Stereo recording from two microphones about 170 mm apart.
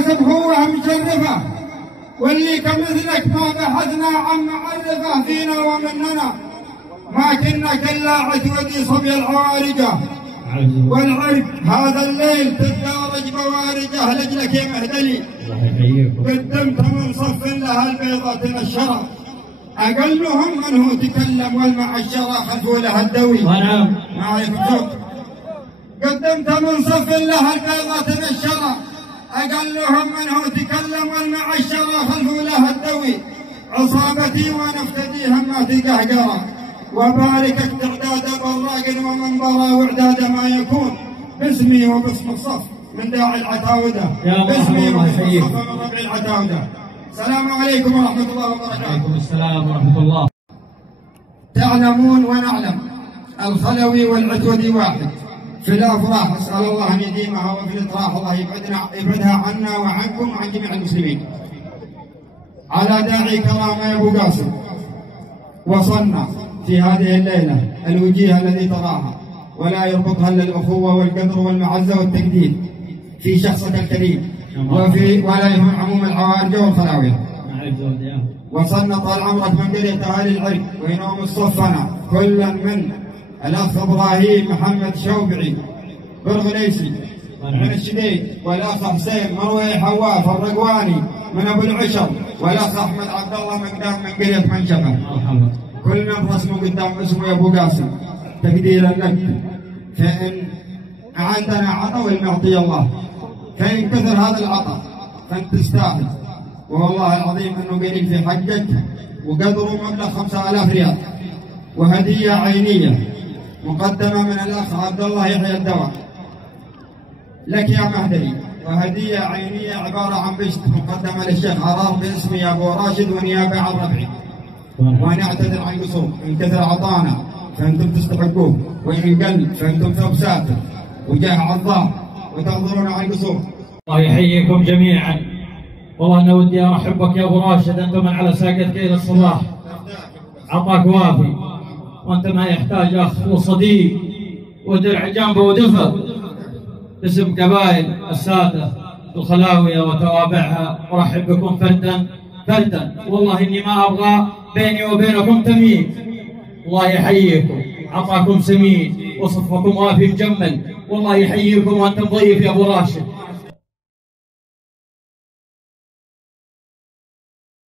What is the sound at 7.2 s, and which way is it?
A man's voice, 90° right.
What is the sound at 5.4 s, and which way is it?
A man's voice, 90° right.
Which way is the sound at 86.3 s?
50° right (ahead or behind).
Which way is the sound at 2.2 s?
90° right.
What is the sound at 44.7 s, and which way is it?
A man's voice, 30° right (ahead or behind).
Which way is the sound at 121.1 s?
50° right (ahead or behind).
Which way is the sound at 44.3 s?
50° right (ahead or behind).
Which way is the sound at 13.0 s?
45° right (ahead or behind).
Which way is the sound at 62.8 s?
50° right (ahead or behind).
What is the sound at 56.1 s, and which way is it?
A man's voice, 45° right (ahead or behind).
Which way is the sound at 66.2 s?
50° right (ahead or behind).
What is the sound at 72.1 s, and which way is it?
A man's voice, 50° right (ahead or behind).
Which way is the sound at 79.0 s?
20° right (ahead or behind).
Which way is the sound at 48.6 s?
25° right (ahead or behind).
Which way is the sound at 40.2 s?
45° right (ahead or behind).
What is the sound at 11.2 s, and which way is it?
A man's voice, 50° right (ahead or behind).